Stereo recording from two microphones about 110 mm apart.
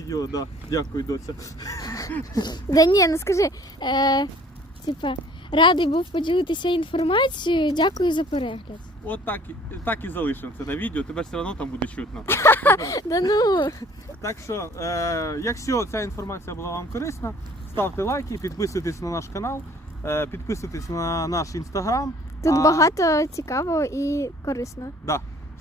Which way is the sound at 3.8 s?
40° left (ahead or behind).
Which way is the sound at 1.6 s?
30° left (ahead or behind).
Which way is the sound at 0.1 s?
35° left (ahead or behind).